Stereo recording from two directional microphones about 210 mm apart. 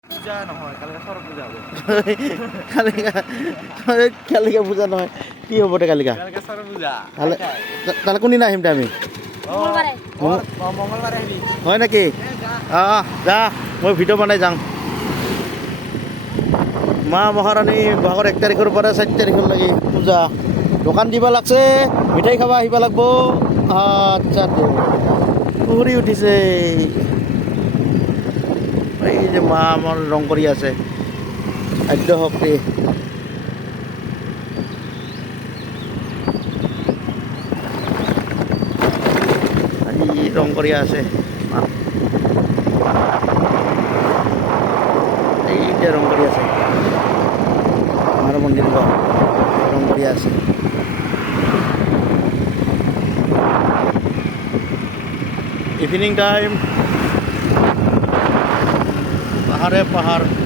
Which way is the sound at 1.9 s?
Centre (ahead or behind).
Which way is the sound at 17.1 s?
10° right (ahead or behind).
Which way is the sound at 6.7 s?
10° left (ahead or behind).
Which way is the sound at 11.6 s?
20° right (ahead or behind).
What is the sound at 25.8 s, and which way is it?
Speech, 15° right (ahead or behind).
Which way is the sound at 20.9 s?
20° right (ahead or behind).